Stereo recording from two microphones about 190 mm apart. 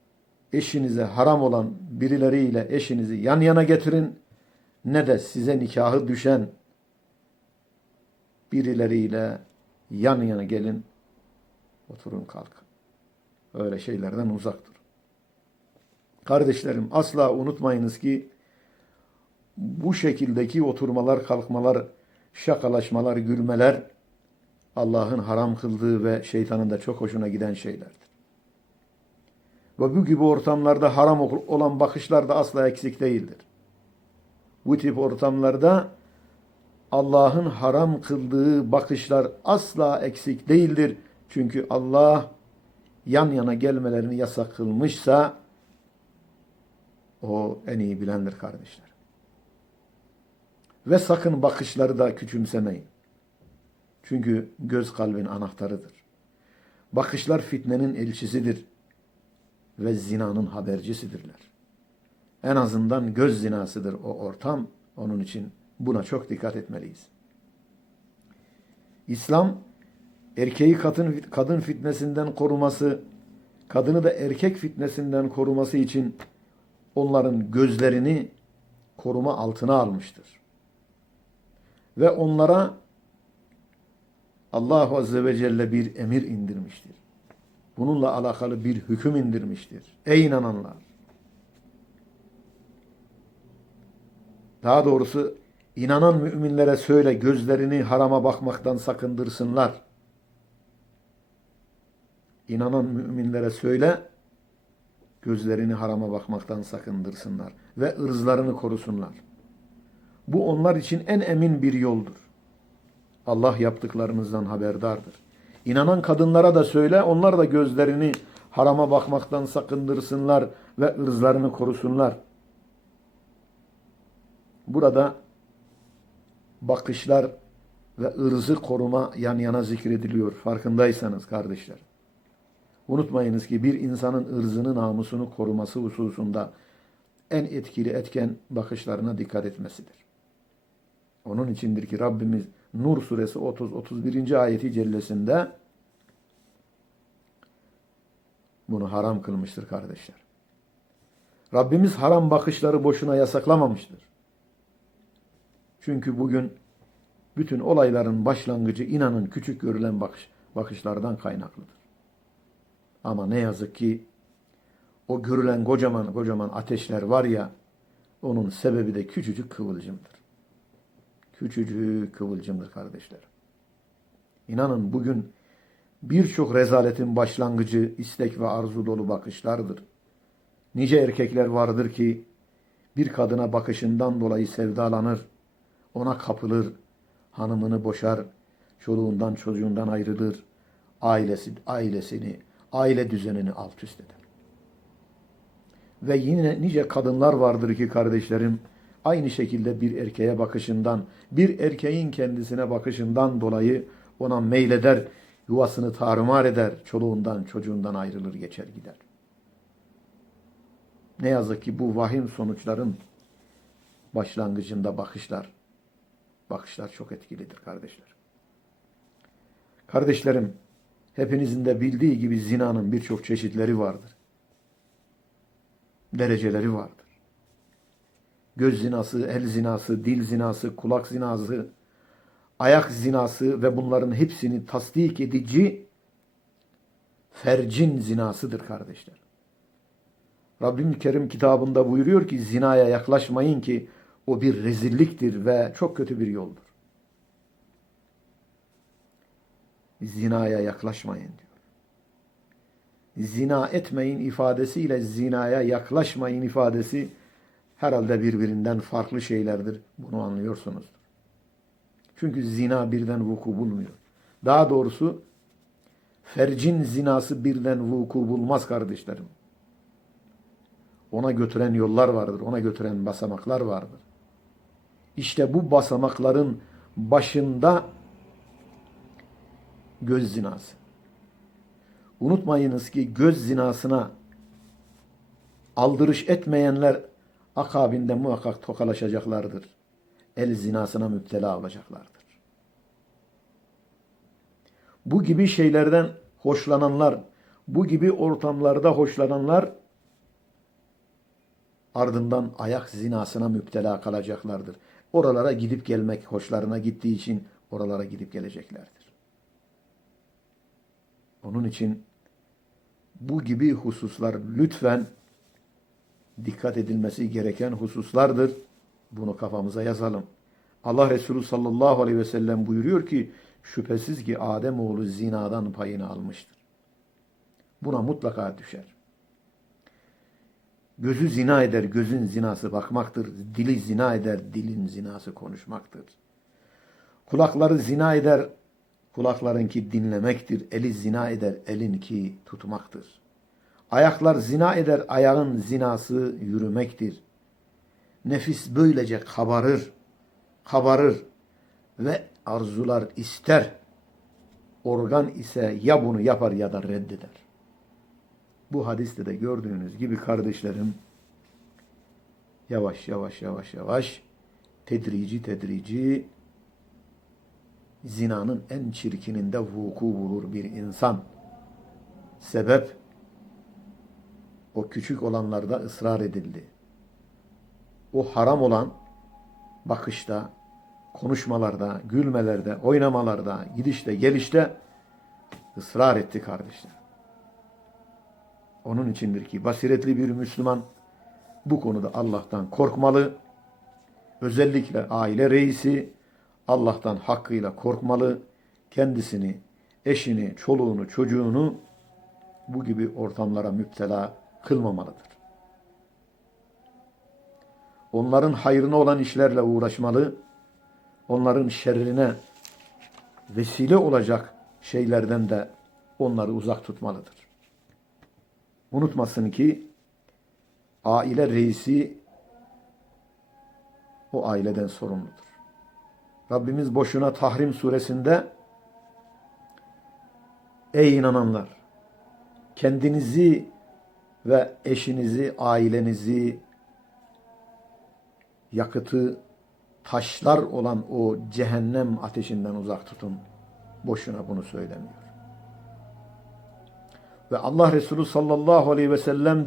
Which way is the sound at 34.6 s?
5° right (ahead or behind).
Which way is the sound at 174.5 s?
10° right (ahead or behind).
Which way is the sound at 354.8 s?
5° right (ahead or behind).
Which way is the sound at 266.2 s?
5° right (ahead or behind).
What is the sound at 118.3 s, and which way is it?
Speech, 10° right (ahead or behind).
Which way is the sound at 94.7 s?
5° right (ahead or behind).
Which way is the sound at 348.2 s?
5° right (ahead or behind).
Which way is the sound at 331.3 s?
5° right (ahead or behind).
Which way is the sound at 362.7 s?
5° right (ahead or behind).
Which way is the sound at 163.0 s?
5° right (ahead or behind).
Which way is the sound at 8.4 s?
5° right (ahead or behind).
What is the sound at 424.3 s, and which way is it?
Speech, 5° right (ahead or behind).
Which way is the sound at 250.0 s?
5° right (ahead or behind).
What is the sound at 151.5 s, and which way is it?
Speech, 5° right (ahead or behind).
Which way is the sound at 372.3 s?
5° right (ahead or behind).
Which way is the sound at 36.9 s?
5° right (ahead or behind).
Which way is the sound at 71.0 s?
5° right (ahead or behind).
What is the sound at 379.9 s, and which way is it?
A man's voice, centre (ahead or behind).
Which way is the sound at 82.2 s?
5° right (ahead or behind).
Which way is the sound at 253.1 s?
5° right (ahead or behind).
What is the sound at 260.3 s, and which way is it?
Speech, 5° right (ahead or behind).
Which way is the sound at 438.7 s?
10° right (ahead or behind).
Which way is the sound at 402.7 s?
5° right (ahead or behind).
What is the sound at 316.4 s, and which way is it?
A man's voice, 5° right (ahead or behind).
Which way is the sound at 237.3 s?
Centre (ahead or behind).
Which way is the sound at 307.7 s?
5° right (ahead or behind).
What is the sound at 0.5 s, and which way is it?
A man's voice, 5° right (ahead or behind).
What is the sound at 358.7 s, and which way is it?
A man's voice, 5° right (ahead or behind).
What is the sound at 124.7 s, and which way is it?
Speech, 10° right (ahead or behind).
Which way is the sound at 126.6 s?
5° right (ahead or behind).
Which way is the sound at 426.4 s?
5° right (ahead or behind).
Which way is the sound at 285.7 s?
5° right (ahead or behind).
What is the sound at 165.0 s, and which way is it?
Speech, 5° right (ahead or behind).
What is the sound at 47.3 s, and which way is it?
A man's voice, centre (ahead or behind).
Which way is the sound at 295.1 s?
10° right (ahead or behind).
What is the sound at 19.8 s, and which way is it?
A man's voice, 5° right (ahead or behind).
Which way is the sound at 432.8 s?
5° right (ahead or behind).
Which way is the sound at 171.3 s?
5° right (ahead or behind).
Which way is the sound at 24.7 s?
5° right (ahead or behind).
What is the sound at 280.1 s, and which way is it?
Speech, 5° right (ahead or behind).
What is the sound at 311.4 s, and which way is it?
Speech, 5° right (ahead or behind).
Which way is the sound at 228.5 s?
5° right (ahead or behind).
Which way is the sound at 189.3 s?
10° right (ahead or behind).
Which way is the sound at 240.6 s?
5° right (ahead or behind).